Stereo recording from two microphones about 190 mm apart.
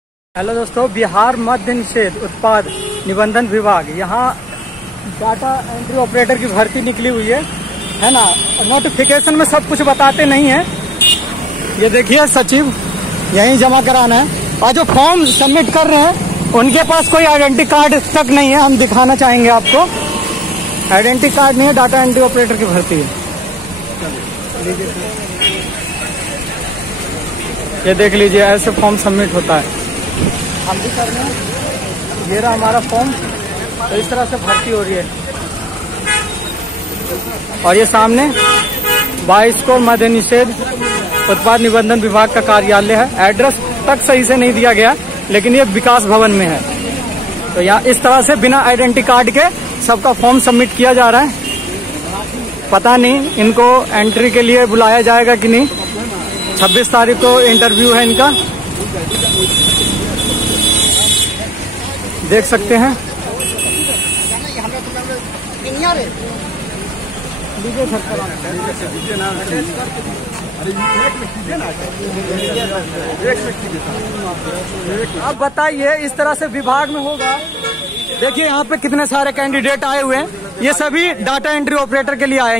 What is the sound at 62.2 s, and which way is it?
Speech, 10° right (ahead or behind).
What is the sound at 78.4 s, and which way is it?
Speech, 30° left (ahead or behind).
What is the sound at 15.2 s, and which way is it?
Speech, 50° right (ahead or behind).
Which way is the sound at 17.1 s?
10° right (ahead or behind).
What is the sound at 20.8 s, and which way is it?
Speech, 15° right (ahead or behind).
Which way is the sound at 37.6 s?
5° right (ahead or behind).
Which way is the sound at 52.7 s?
15° right (ahead or behind).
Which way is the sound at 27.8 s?
5° right (ahead or behind).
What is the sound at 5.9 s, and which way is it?
Speech, 15° left (ahead or behind).